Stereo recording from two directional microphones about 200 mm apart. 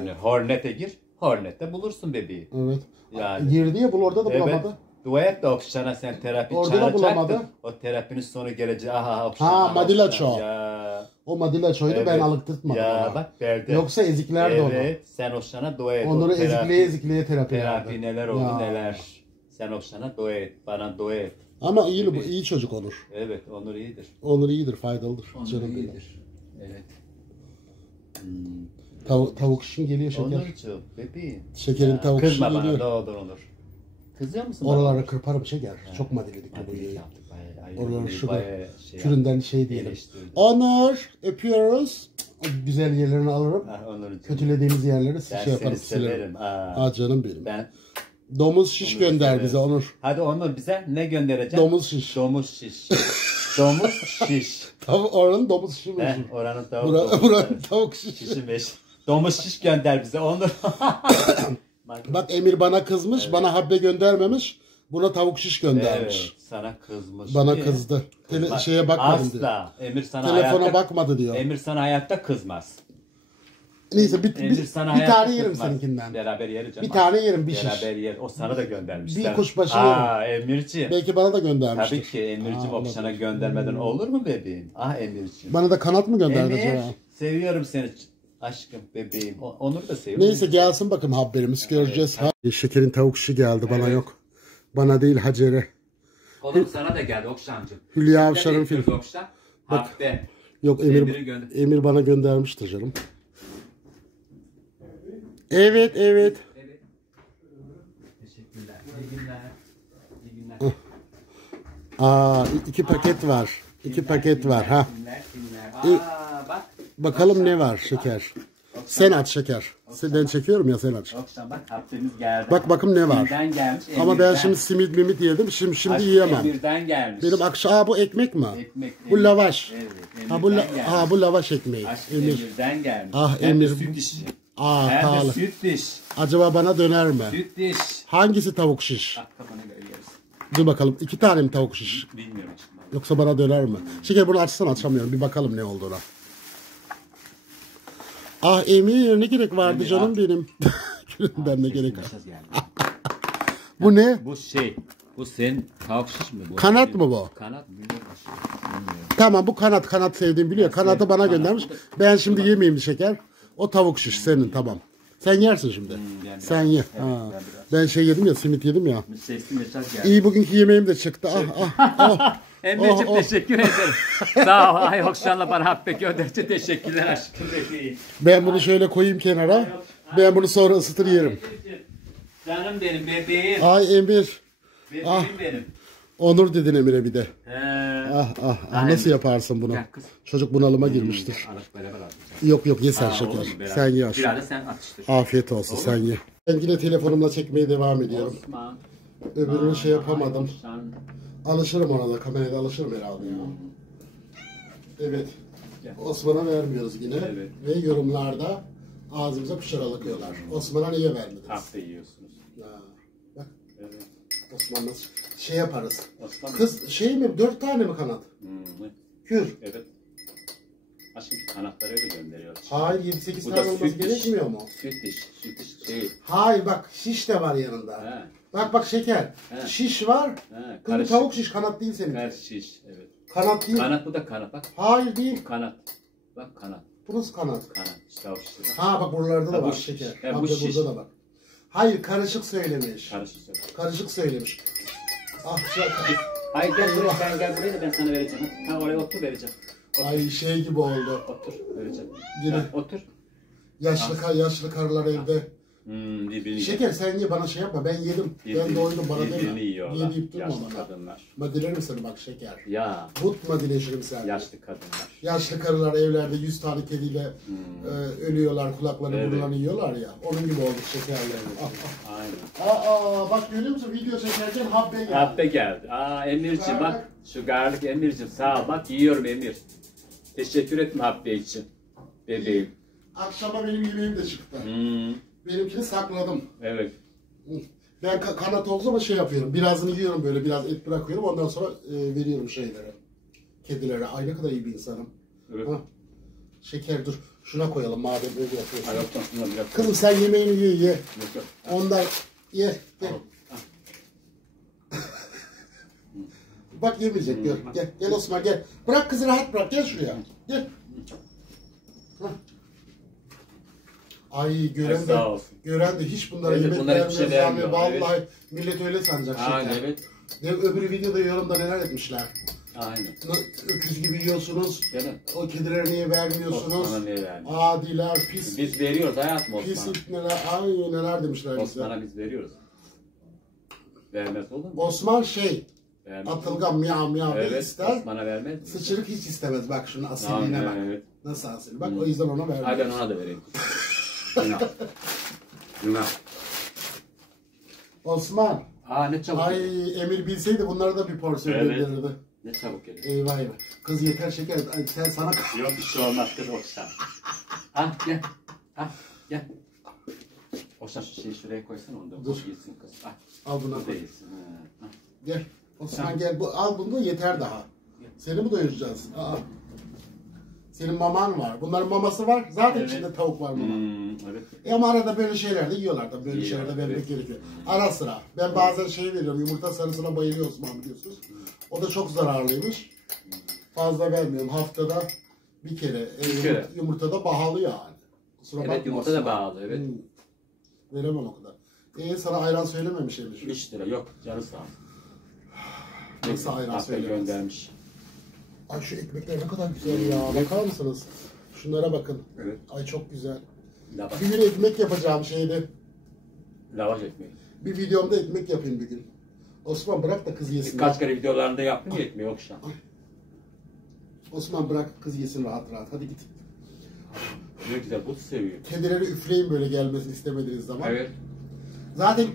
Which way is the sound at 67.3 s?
25° right (ahead or behind).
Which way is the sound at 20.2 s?
Centre (ahead or behind).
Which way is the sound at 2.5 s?
20° right (ahead or behind).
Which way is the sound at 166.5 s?
20° right (ahead or behind).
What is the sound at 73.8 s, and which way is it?
Speech, 15° right (ahead or behind).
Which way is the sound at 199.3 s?
45° right (ahead or behind).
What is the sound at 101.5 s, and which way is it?
Speech, 30° right (ahead or behind).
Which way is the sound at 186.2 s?
40° right (ahead or behind).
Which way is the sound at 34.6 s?
25° right (ahead or behind).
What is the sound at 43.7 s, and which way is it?
Speech, centre (ahead or behind).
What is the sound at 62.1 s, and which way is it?
A man's voice, 30° right (ahead or behind).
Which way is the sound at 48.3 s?
30° right (ahead or behind).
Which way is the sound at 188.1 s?
45° right (ahead or behind).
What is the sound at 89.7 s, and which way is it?
Speech, 25° right (ahead or behind).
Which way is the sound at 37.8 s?
15° right (ahead or behind).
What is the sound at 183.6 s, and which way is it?
Speech, 40° right (ahead or behind).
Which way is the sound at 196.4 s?
30° right (ahead or behind).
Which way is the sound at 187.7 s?
20° right (ahead or behind).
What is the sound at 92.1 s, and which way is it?
Speech, 10° right (ahead or behind).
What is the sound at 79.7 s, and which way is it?
Speech, centre (ahead or behind).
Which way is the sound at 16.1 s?
20° right (ahead or behind).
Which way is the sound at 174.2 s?
25° right (ahead or behind).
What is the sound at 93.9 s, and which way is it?
Speech, 20° right (ahead or behind).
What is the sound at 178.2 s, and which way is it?
Speech, 25° right (ahead or behind).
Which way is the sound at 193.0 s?
25° right (ahead or behind).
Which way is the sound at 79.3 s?
20° right (ahead or behind).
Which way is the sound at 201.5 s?
50° right (ahead or behind).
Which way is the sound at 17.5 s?
Centre (ahead or behind).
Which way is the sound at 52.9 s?
30° right (ahead or behind).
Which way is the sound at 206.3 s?
30° right (ahead or behind).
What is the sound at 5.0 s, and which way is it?
Speech, centre (ahead or behind).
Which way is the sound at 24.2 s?
30° right (ahead or behind).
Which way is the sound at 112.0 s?
30° right (ahead or behind).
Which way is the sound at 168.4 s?
30° right (ahead or behind).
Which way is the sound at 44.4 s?
20° right (ahead or behind).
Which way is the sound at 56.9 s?
30° right (ahead or behind).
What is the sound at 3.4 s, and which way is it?
Speech, 20° right (ahead or behind).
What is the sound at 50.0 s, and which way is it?
Speech, 5° right (ahead or behind).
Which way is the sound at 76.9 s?
20° right (ahead or behind).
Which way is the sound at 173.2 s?
5° right (ahead or behind).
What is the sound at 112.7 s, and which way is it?
Speech, 20° right (ahead or behind).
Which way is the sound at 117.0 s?
25° right (ahead or behind).